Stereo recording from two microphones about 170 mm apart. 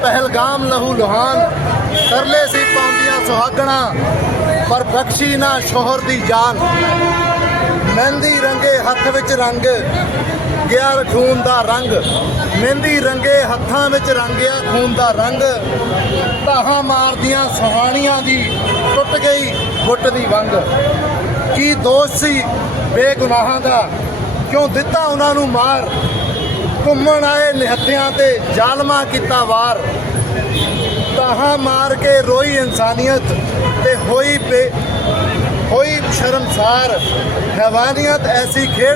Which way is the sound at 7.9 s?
20° left (ahead or behind).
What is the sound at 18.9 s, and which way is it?
Speech, 20° left (ahead or behind).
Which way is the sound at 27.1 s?
15° left (ahead or behind).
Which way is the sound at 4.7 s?
10° left (ahead or behind).